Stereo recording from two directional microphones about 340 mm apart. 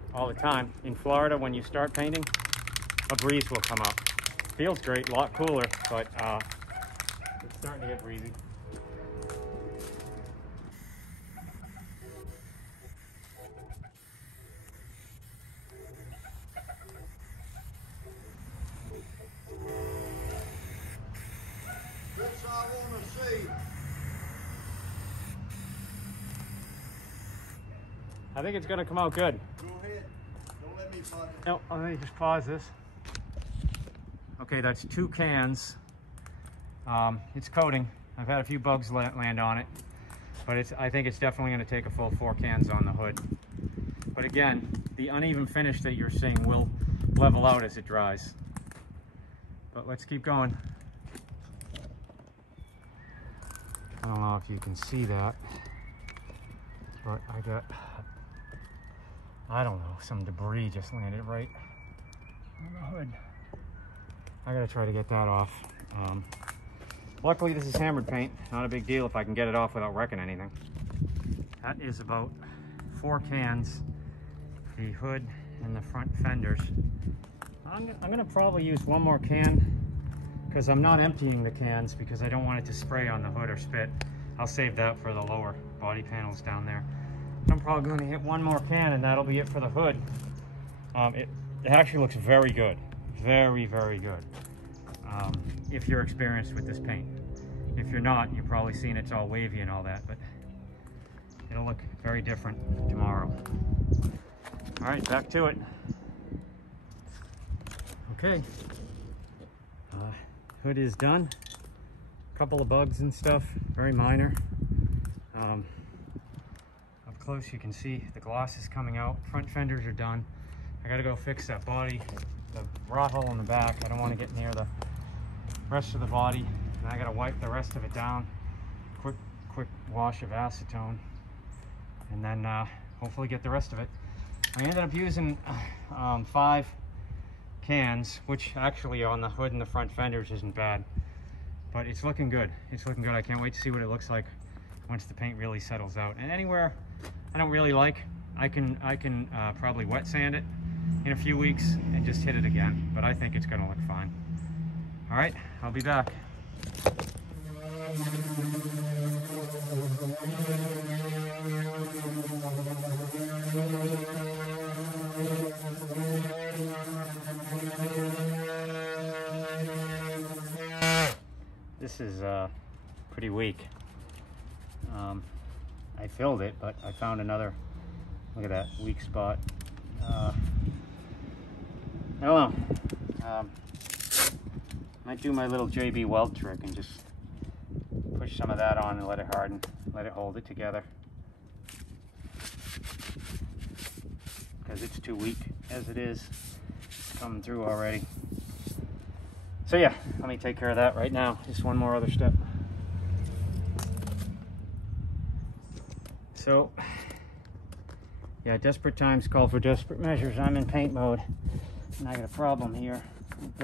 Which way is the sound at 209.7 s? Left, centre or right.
Centre.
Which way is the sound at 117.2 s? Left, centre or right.
Centre.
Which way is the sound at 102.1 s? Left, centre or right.
Centre.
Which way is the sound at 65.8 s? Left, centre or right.
Centre.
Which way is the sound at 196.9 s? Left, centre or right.
Centre.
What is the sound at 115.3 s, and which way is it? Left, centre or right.
Speech, left.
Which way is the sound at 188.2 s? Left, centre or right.
Centre.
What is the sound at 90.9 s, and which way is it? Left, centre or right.
Speech, centre.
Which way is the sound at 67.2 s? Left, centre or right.
Centre.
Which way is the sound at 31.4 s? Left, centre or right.
Centre.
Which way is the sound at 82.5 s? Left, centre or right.
Centre.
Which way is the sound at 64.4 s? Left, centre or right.
Centre.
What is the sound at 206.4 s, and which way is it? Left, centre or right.
Music, left.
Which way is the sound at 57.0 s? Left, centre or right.
Centre.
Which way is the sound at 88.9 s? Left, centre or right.
Centre.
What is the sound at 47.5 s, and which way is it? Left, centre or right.
Speech, centre.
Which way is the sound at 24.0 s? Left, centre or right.
Centre.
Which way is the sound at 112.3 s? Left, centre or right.
Left.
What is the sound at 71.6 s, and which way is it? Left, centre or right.
Speech, centre.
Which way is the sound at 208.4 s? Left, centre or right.
Left.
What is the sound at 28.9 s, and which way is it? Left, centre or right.
Speech, centre.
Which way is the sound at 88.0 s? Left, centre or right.
Right.